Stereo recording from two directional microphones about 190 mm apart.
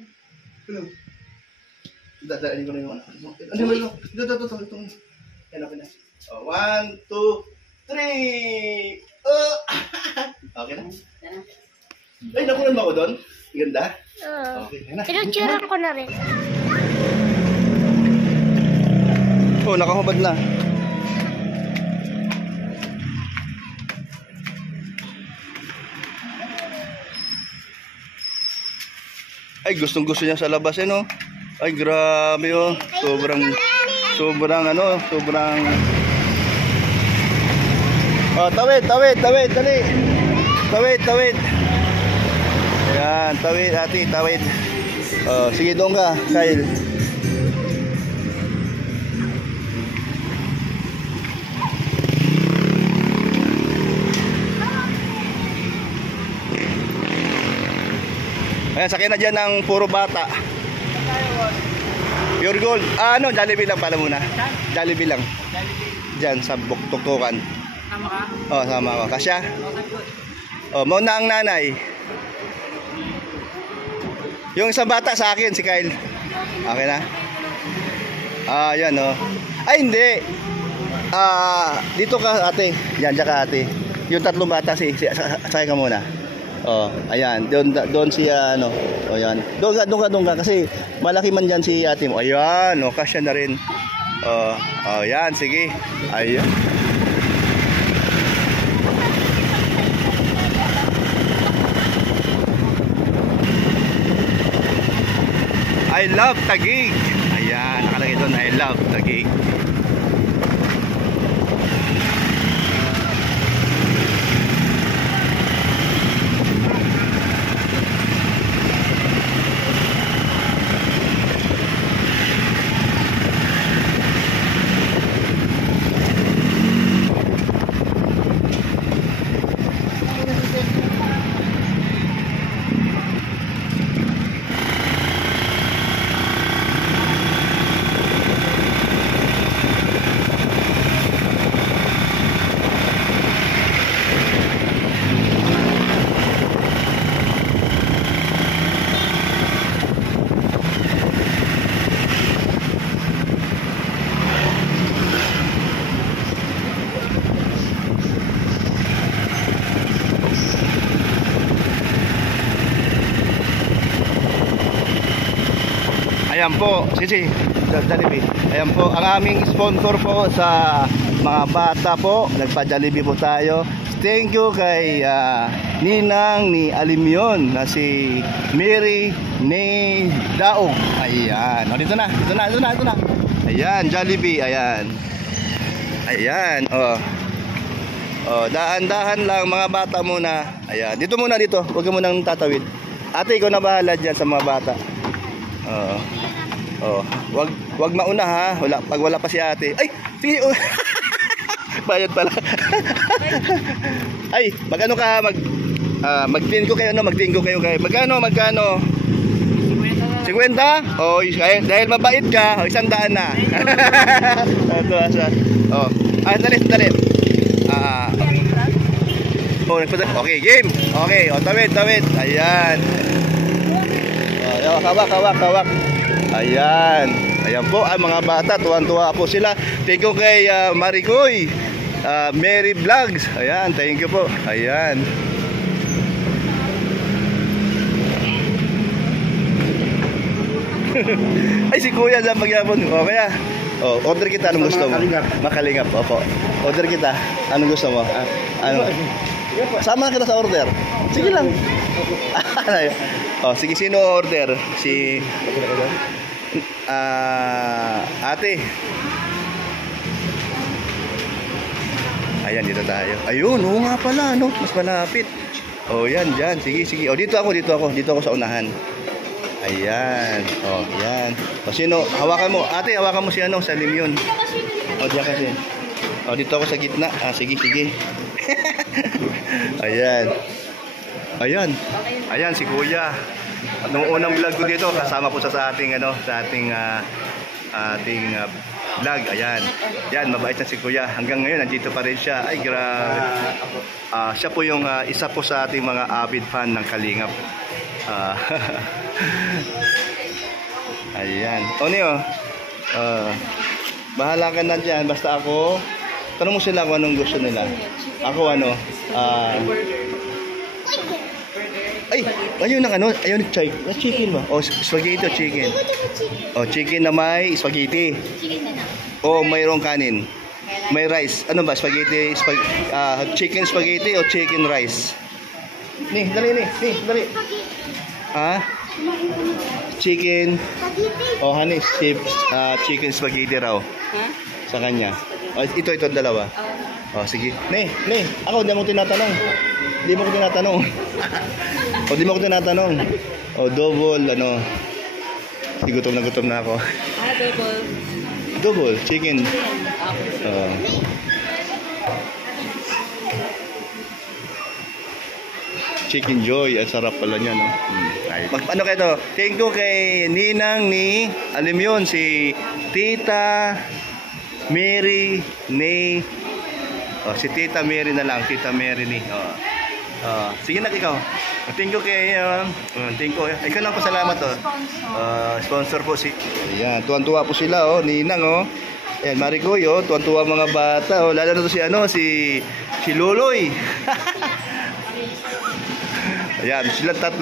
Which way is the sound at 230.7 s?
15° left (ahead or behind).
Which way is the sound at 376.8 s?
40° left (ahead or behind).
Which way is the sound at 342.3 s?
45° left (ahead or behind).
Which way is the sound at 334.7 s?
35° left (ahead or behind).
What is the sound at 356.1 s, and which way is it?
Speech, 40° left (ahead or behind).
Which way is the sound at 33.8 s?
30° left (ahead or behind).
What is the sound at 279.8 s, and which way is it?
Speech, 15° left (ahead or behind).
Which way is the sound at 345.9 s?
40° left (ahead or behind).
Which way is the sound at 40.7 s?
15° left (ahead or behind).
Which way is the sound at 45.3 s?
35° left (ahead or behind).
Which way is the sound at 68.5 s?
20° left (ahead or behind).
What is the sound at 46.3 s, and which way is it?
A man's voice, 10° left (ahead or behind).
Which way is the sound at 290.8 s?
10° left (ahead or behind).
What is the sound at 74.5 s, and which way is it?
Speech, 15° left (ahead or behind).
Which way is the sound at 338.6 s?
40° left (ahead or behind).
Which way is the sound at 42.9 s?
10° left (ahead or behind).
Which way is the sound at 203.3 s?
20° left (ahead or behind).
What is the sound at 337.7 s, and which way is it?
Speech, 25° left (ahead or behind).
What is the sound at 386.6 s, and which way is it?
Speech, 5° left (ahead or behind).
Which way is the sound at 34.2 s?
15° left (ahead or behind).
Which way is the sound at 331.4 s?
40° left (ahead or behind).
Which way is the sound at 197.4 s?
10° left (ahead or behind).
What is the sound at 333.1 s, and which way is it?
A man's voice, 15° left (ahead or behind).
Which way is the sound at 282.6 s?
10° left (ahead or behind).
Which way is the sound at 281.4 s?
30° left (ahead or behind).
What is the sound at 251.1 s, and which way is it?
Speech, 20° left (ahead or behind).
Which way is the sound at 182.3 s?
30° right (ahead or behind).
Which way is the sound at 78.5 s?
20° left (ahead or behind).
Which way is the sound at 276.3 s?
25° left (ahead or behind).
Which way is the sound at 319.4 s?
20° left (ahead or behind).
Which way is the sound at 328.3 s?
25° left (ahead or behind).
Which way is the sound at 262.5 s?
15° left (ahead or behind).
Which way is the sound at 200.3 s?
15° left (ahead or behind).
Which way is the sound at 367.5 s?
Centre (ahead or behind).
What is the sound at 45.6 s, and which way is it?
Speech, 35° left (ahead or behind).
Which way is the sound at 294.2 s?
15° left (ahead or behind).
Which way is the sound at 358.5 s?
Centre (ahead or behind).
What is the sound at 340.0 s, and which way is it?
A child's voice, 45° left (ahead or behind).